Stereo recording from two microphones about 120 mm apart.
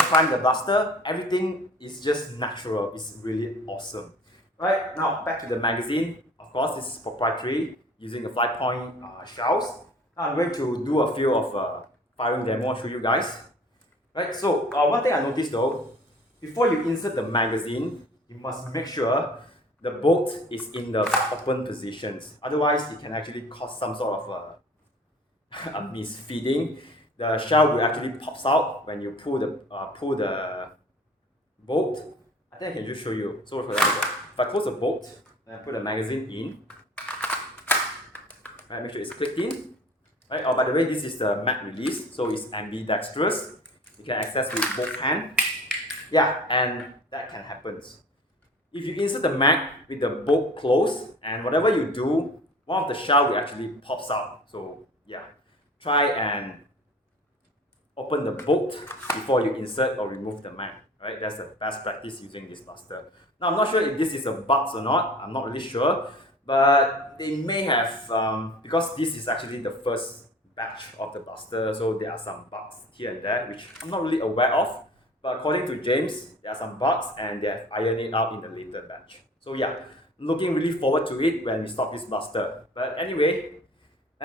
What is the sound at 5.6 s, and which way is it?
Speech, 40° left (ahead or behind).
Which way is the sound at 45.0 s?
45° left (ahead or behind).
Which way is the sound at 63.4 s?
45° left (ahead or behind).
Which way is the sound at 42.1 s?
45° left (ahead or behind).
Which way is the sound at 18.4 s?
30° left (ahead or behind).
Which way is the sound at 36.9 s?
15° left (ahead or behind).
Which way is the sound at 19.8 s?
45° left (ahead or behind).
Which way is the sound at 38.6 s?
40° left (ahead or behind).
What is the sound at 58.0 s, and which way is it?
Speech, 50° left (ahead or behind).